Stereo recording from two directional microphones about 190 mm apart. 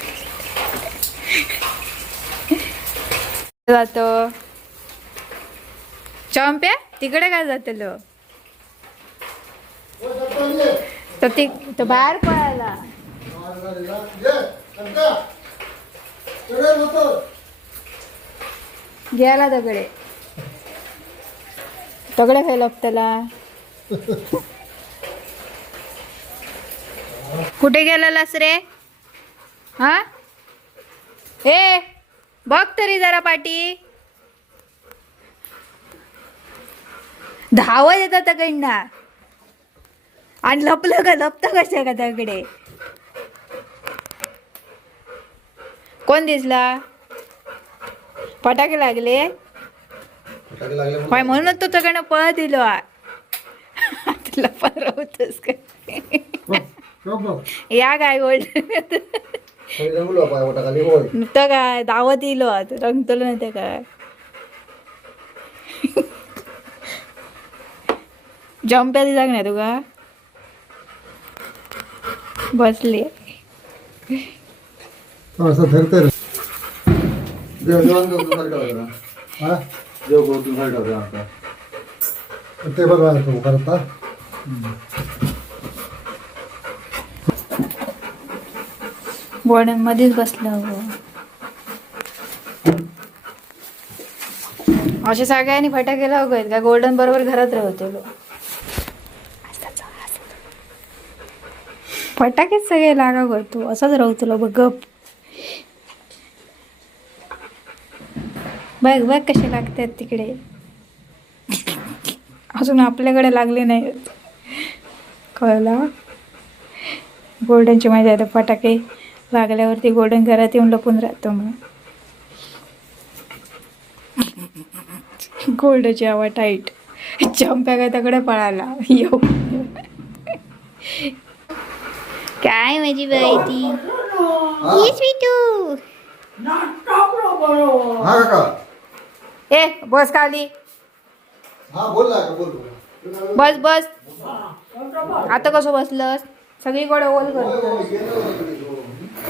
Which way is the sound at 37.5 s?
20° left (ahead or behind).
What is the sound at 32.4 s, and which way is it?
A woman's voice, 5° left (ahead or behind).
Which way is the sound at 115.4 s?
5° right (ahead or behind).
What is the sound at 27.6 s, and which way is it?
Speech, 5° right (ahead or behind).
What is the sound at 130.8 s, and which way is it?
A child's voice, 5° right (ahead or behind).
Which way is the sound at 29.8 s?
10° right (ahead or behind).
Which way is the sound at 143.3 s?
5° left (ahead or behind).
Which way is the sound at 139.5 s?
10° left (ahead or behind).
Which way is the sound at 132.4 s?
Centre (ahead or behind).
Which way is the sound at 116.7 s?
Centre (ahead or behind).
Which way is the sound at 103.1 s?
10° right (ahead or behind).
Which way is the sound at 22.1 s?
25° left (ahead or behind).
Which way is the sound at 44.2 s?
Centre (ahead or behind).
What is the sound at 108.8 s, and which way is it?
Speech, centre (ahead or behind).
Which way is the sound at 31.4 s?
20° left (ahead or behind).